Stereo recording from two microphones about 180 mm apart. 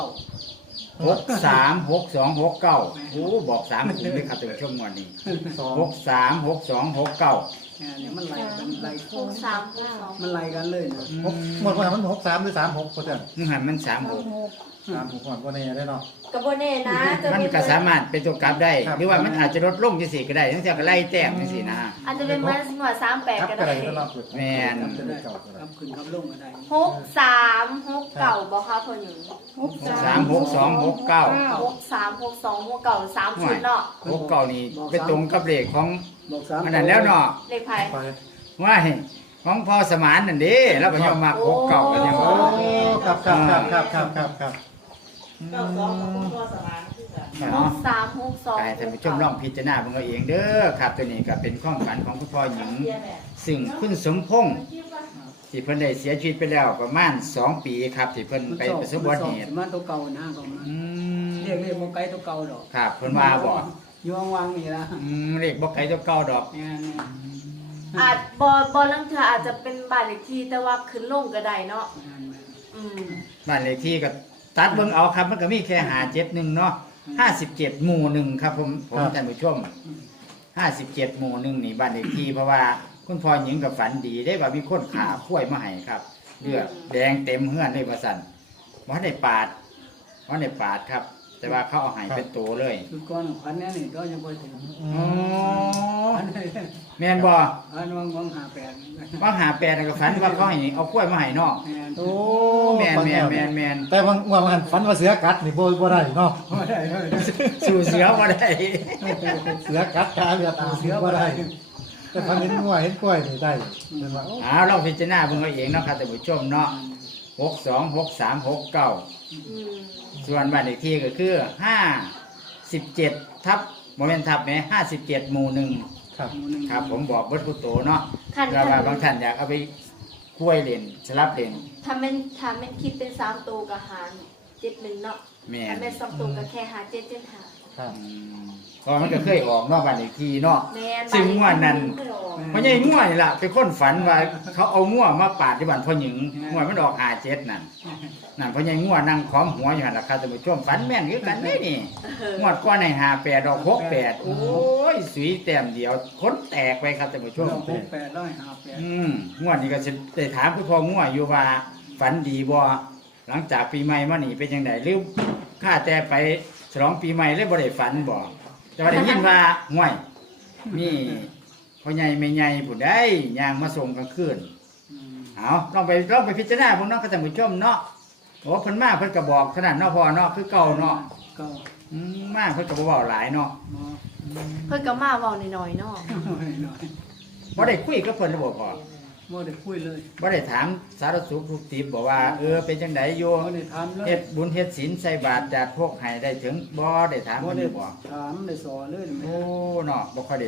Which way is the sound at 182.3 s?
60° left (ahead or behind).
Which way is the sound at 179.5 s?
65° left (ahead or behind).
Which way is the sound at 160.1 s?
60° left (ahead or behind).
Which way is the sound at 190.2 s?
60° left (ahead or behind).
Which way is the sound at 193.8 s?
Centre (ahead or behind).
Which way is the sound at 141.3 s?
60° left (ahead or behind).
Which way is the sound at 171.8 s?
60° left (ahead or behind).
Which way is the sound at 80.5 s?
60° left (ahead or behind).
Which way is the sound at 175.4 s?
60° left (ahead or behind).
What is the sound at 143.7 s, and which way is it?
Speech, 60° left (ahead or behind).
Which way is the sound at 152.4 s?
60° left (ahead or behind).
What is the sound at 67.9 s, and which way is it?
Speech, 10° right (ahead or behind).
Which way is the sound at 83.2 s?
65° left (ahead or behind).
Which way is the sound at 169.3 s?
60° left (ahead or behind).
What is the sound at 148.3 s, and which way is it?
Speech, 65° left (ahead or behind).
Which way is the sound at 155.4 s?
60° left (ahead or behind).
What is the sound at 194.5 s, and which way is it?
Speech, 65° left (ahead or behind).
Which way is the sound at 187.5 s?
60° left (ahead or behind).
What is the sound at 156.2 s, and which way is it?
Speech, 60° left (ahead or behind).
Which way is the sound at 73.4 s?
55° left (ahead or behind).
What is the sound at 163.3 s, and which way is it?
Speech, 60° left (ahead or behind).